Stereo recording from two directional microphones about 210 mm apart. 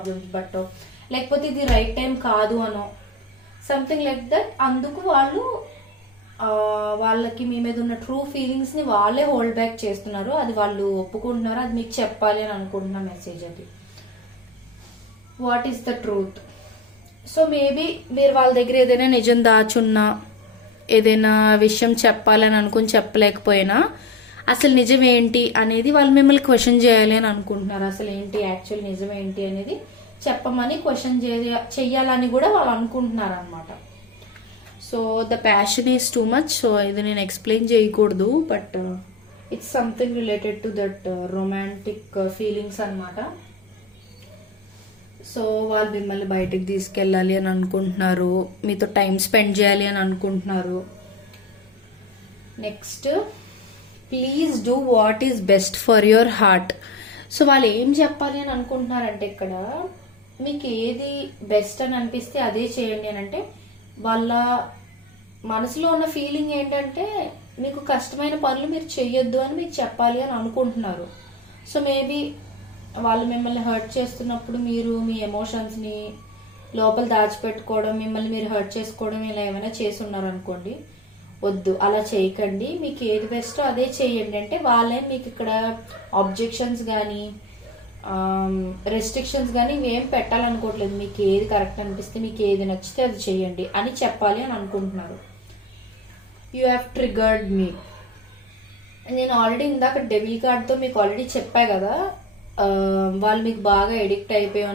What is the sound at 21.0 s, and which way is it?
Speech, 55° left (ahead or behind).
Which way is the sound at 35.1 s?
45° left (ahead or behind).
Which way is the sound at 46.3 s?
40° left (ahead or behind).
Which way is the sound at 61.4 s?
30° left (ahead or behind).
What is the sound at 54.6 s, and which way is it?
Speech, 35° left (ahead or behind).